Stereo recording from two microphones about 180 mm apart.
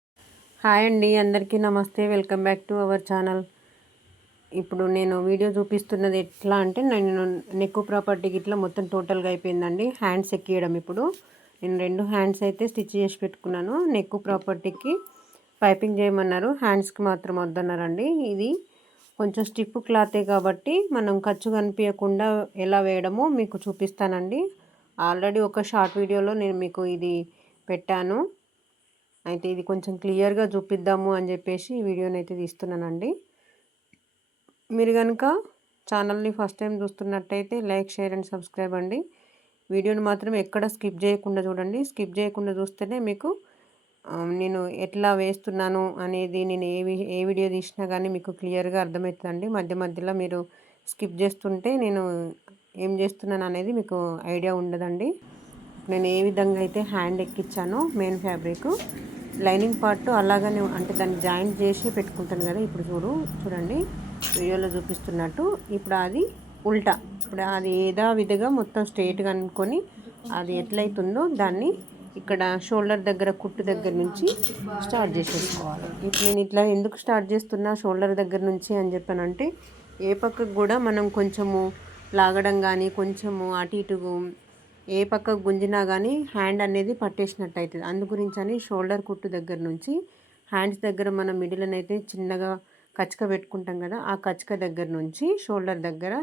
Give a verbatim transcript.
Hi అండి, అందరికీ నమస్తే. Welcome back to our channel. ఇప్పుడు నేను వీడియో చూపిస్తున్నది ఎట్లా అంటే, నేను నెక్ ప్రాపర్టీకి ఇట్లా మొత్తం టోటల్గా అయిపోయిందండి. హ్యాండ్స్ ఎక్కియడం. ఇప్పుడు నేను రెండు హ్యాండ్స్ అయితే స్టిచ్ చేసి పెట్టుకున్నాను. నెక్ ప్రాపర్టీకి పైపింగ్ చేయమన్నారు, హ్యాండ్స్కి మాత్రం వద్దన్నారండి. ఇది కొంచెం స్టిఫ్ క్లాతే కాబట్టి మనం ఖర్చు కనిపించకుండా ఎలా వేయడమో మీకు చూపిస్తానండి. ఆల్రెడీ ఒక షార్ట్ వీడియోలో నేను మీకు ఇది పెట్టాను. అయితే ఇది కొంచెం క్లియర్గా చూపిద్దాము అని చెప్పేసి ఈ వీడియోని అయితే తీస్తున్నానండి. మీరు కనుక ఛానల్ని ఫస్ట్ టైం చూస్తున్నట్టయితే లైక్, షేర్ అండ్ సబ్స్క్రైబ్ అండి. వీడియోని మాత్రం ఎక్కడ స్కిప్ చేయకుండా చూడండి. స్కిప్ చేయకుండా చూస్తేనే మీకు నేను ఎట్లా వేస్తున్నాను అనేది, నేను ఏ ఏ వీడియో తీసినా కానీ మీకు క్లియర్గా అర్థమవుతుందండి. మధ్య మధ్యలో మీరు స్కిప్ చేస్తుంటే నేను ఏం చేస్తున్నాను అనేది మీకు ఐడియా ఉండదండి. నేను ఏ విధంగా అయితే hand ఎక్కించానో main fabric lining part అలాగనే, అంటే దాన్ని జాయింట్ చేసి పెట్టుకుంటాను కదా. ఇప్పుడు చూడు చూడండి వీడియోలో చూపిస్తున్నట్టు. ఇప్పుడు అది ఉల్టా, ఇప్పుడు అది ఏదా విధంగా మొత్తం స్ట్రైట్గా అనుకొని అది ఎట్లయితుందో దాన్ని ఇక్కడ షోల్డర్ దగ్గర, కుట్టు దగ్గర నుంచి స్టార్ట్ చేసేసుకోవాలి. ఇప్పుడు నేను ఇట్లా ఎందుకు స్టార్ట్ చేస్తున్నా షోల్డర్ దగ్గర నుంచి అని చెప్పానంటే, ఏ పక్కకు కూడా మనం కొంచెము లాగడం కానీ, కొంచెము అటు ఇటు ఏ పక్కకు గుంజినా కానీ హ్యాండ్ అనేది పట్టేసినట్టు అవుతుంది. అందు గురించి అని షోల్డర్ కుట్టు దగ్గర నుంచి హ్యాండ్స్ దగ్గర మనం మిడిల్ అయితే చిన్నగా కచ్చక పెట్టుకుంటాం కదా, ఆ కచ్చక దగ్గర నుంచి షోల్డర్ దగ్గర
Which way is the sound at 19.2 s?
5° right (ahead or behind).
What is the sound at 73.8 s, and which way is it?
A woman's voice, 30° right (ahead or behind).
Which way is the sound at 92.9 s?
10° left (ahead or behind).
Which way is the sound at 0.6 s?
15° right (ahead or behind).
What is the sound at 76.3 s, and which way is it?
Speech, 10° right (ahead or behind).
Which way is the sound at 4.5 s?
5° right (ahead or behind).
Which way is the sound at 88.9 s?
15° right (ahead or behind).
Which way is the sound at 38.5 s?
5° right (ahead or behind).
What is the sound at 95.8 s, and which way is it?
A woman's voice, 15° left (ahead or behind).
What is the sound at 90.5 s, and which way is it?
A woman's voice, 10° right (ahead or behind).